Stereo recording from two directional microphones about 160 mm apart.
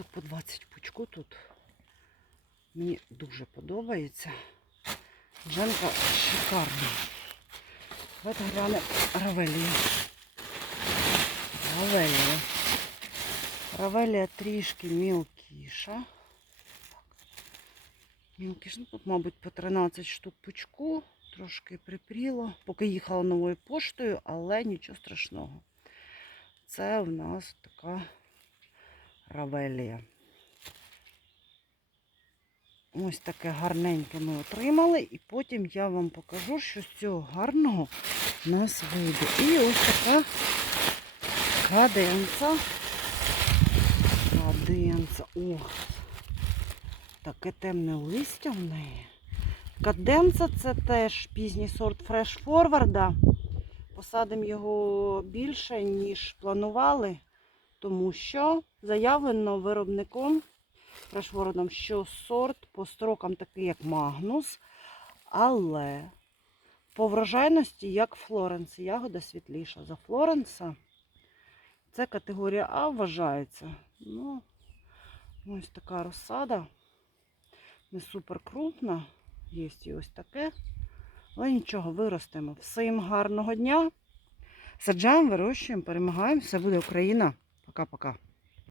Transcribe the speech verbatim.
По двадцять пучку тут. Мені дуже подобається. Женка шикарна. Давайте глянемо равелію. Равелія. Равелія трішки мілкіша. Мілкіша, ну, тут, мабуть, по тринадцять штук пучку. Трошки припріло. Поки їхала новою поштою, але нічого страшного. Це в нас така равелія. Ось таке гарненьке ми отримали. І потім я вам покажу, що з цього гарного в нас вийде. І ось така каденса. Каденса. Ох, таке темне листя в неї. Каденса це теж пізній сорт Fresh Forward. Посадимо його більше, ніж планували, тому що заявлено виробником Fresh Forward, що сорт по строкам такий, як Магнус, але по врожайності, як Флоренс. Ягода світліша за Флоренса. Це категорія А вважається. Ну, ось така розсада. Не супер крупна. Є і ось таке. Але нічого, виростемо. Всім гарного дня. Саджаємо, вирощуємо, перемагаємо. Все буде Україна. Пока-пока.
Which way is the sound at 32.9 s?
55° left (ahead or behind).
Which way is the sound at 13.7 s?
45° left (ahead or behind).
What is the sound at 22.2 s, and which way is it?
Speech, 60° left (ahead or behind).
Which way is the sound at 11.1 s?
Centre (ahead or behind).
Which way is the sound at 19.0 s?
65° left (ahead or behind).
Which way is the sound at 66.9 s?
40° left (ahead or behind).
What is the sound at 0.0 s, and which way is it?
Speech, 55° left (ahead or behind).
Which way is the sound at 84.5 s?
55° left (ahead or behind).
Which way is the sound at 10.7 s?
10° left (ahead or behind).